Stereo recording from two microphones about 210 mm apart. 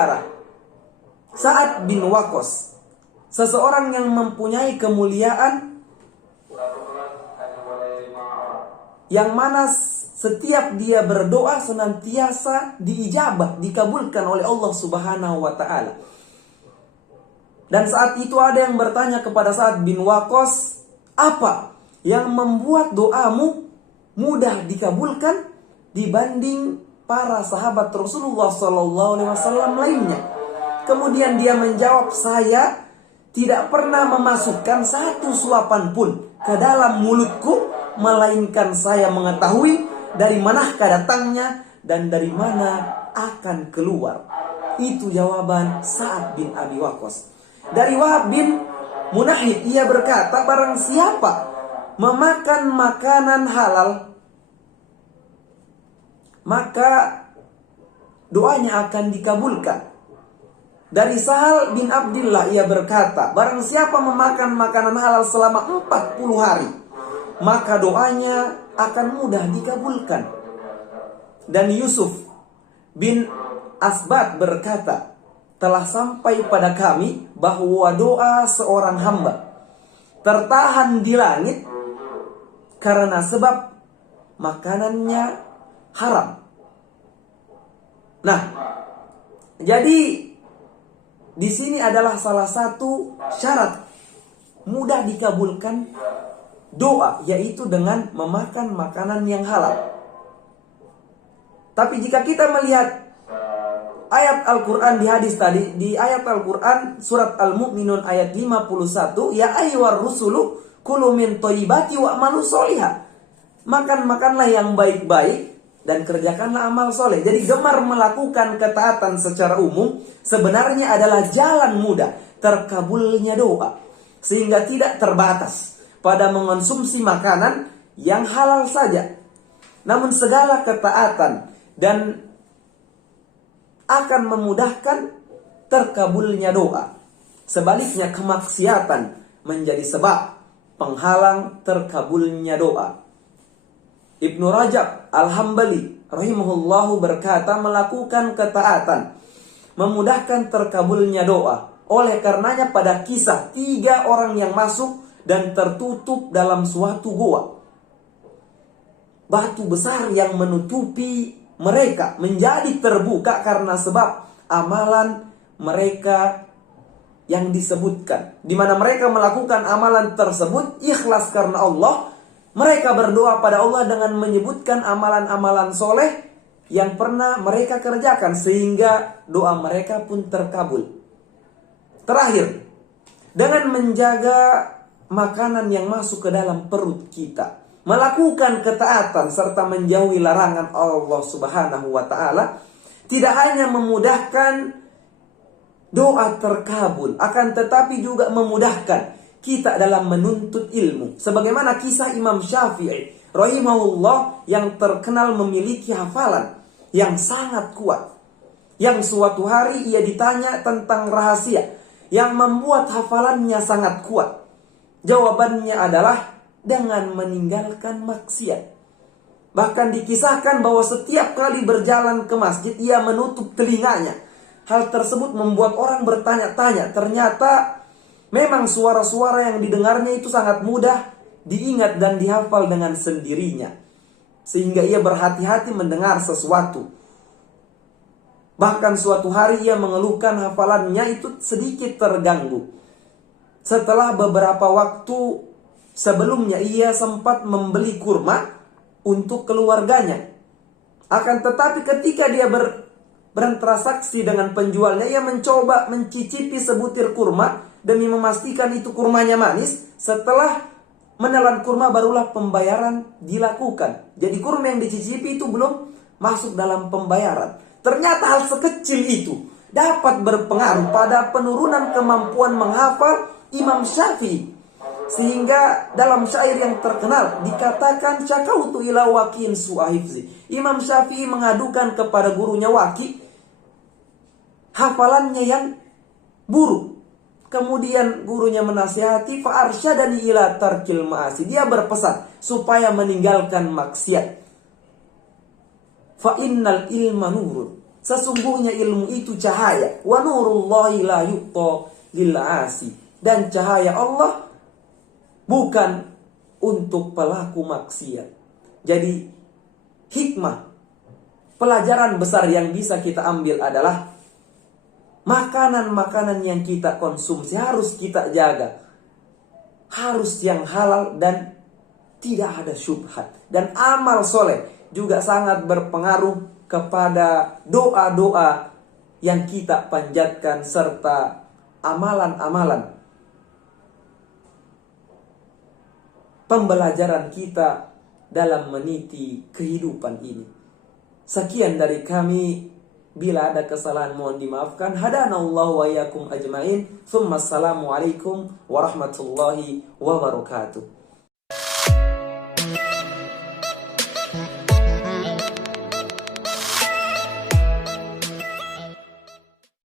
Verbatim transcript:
Sa'ad bin Waqqas, seseorang yang mempunyai kemuliaan yang mana setiap dia berdoa senantiasa diijabah, dikabulkan oleh Allah Subhanahu wa ta'ala. Dan saat itu ada yang bertanya kepada Sa'ad bin Waqqas, apa yang membuat doamu mudah dikabulkan dibanding para sahabat Rasulullah shallallahu alaihi wasallam lainnya? Kemudian dia menjawab, saya tidak pernah memasukkan satu suapan pun ke dalam mulutku, melainkan saya mengetahui dari manakah datangnya dan dari mana akan keluar. Itu jawaban Sa'ad bin Abi Waqqas. Dari Wahab bin Munahid, ia berkata, barang siapa memakan makanan halal, maka doanya akan dikabulkan. Dari Sahal bin Abdillah, ia berkata, barang siapa memakan makanan halal selama empat puluh hari, maka doanya akan mudah dikabulkan. Dan Yusuf bin Asbat berkata, telah sampai pada kami bahwa doa seorang hamba tertahan di langit karena sebab makanannya haram. Nah, jadi di sini adalah salah satu syarat mudah dikabulkan doa, yaitu dengan memakan makanan yang halal. Tapi jika kita melihat ayat Al-Quran di hadis tadi, di ayat Al-Quran surat Al-Mu'minun ayat lima puluh satu, ya ayyuhar rusulu kulu min thayyibati wa'malu sholihah. Makan-makanlah yang baik-baik dan kerjakanlah amal soleh. Jadi gemar melakukan ketaatan secara umum sebenarnya adalah jalan mudah terkabulnya doa, sehingga tidak terbatas pada mengonsumsi makanan yang halal saja. Namun segala ketaatan dan akan memudahkan terkabulnya doa. Sebaliknya kemaksiatan menjadi sebab penghalang terkabulnya doa. Ibnu Rajab Al-Hambali rahimahullahu berkata, melakukan ketaatan memudahkan terkabulnya doa. Oleh karenanya pada kisah tiga orang yang masuk dan tertutup dalam suatu goa, batu besar yang menutupi mereka menjadi terbuka karena sebab amalan mereka yang disebutkan, di mana mereka melakukan amalan tersebut ikhlas karena Allah. Mereka berdoa pada Allah dengan menyebutkan amalan-amalan soleh yang pernah mereka kerjakan, sehingga doa mereka pun terkabul. Terakhir, dengan menjaga makanan yang masuk ke dalam perut kita, melakukan ketaatan serta menjauhi larangan Allah Subhanahu wa ta'ala, tidak hanya memudahkan doa terkabul, akan tetapi juga memudahkan kita dalam menuntut ilmu. Sebagaimana kisah Imam Syafi'i rahimahullah yang terkenal memiliki hafalan yang sangat kuat, yang suatu hari ia ditanya tentang rahasia yang membuat hafalannya sangat kuat. Jawabannya adalah dengan meninggalkan maksiat. Bahkan dikisahkan bahwa setiap kali berjalan ke masjid ia menutup telinganya. Hal tersebut membuat orang bertanya-tanya. Ternyata memang suara-suara yang didengarnya itu sangat mudah diingat dan dihafal dengan sendirinya, sehingga ia berhati-hati mendengar sesuatu. Bahkan suatu hari ia mengeluhkan hafalannya itu sedikit terganggu. Setelah beberapa waktu sebelumnya ia sempat membeli kurma untuk keluarganya. Akan tetapi ketika dia ber, berinteraksi dengan penjualnya, ia mencoba mencicipi sebutir kurma demi memastikan itu kurmanya manis. Setelah menelan kurma barulah pembayaran dilakukan. Jadi kurma yang dicicipi itu belum masuk dalam pembayaran. Ternyata hal sekecil itu dapat berpengaruh pada penurunan kemampuan menghafal Imam Syafi'i. Sehingga dalam syair yang terkenal dikatakan, syakautu ila waqi'in su'ahifzi. Imam Syafi'i mengadukan kepada gurunya Waqi' hafalannya yang buruk. Kemudian gurunya menasihati, fa'arsyadani ila tarkil ma'asi. Dia berpesan supaya meninggalkan maksiat. Fa innal ilma nurun. Sesungguhnya ilmu itu cahaya. Wa nurullahi la yuqta lil asi. Dan cahaya Allah bukan untuk pelaku maksiat. Jadi hikmah, pelajaran besar yang bisa kita ambil adalah makanan-makanan yang kita konsumsi harus kita jaga. Harus yang halal dan tidak ada syubhat. Dan amal soleh juga sangat berpengaruh kepada doa-doa yang kita panjatkan serta amalan-amalan pembelajaran kita dalam meniti kehidupan ini. Sekian dari kami. Bila ada kesalahan mohon dimaafkan. Hadanallahu wa iyyakum ajmain. Tsumma assalamualaikum warahmatullahi wabarakatuh.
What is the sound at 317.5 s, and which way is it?
Speech, 25° right (ahead or behind).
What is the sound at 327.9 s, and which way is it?
Speech, 25° right (ahead or behind).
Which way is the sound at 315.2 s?
30° right (ahead or behind).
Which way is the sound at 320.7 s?
25° right (ahead or behind).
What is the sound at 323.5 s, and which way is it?
Speech, 30° right (ahead or behind).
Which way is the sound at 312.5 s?
30° right (ahead or behind).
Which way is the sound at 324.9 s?
30° right (ahead or behind).